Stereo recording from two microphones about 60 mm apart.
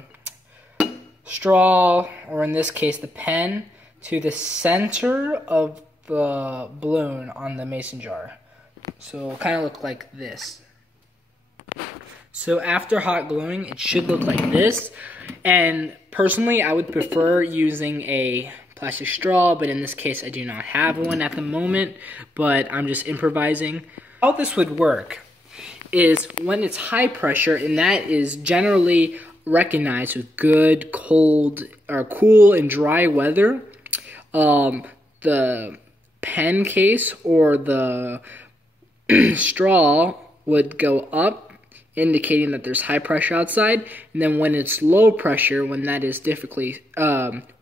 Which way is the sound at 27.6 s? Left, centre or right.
Centre.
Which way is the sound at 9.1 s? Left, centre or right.
Centre.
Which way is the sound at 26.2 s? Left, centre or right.
Right.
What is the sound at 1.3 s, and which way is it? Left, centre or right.
Speech, right.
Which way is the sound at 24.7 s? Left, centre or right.
Centre.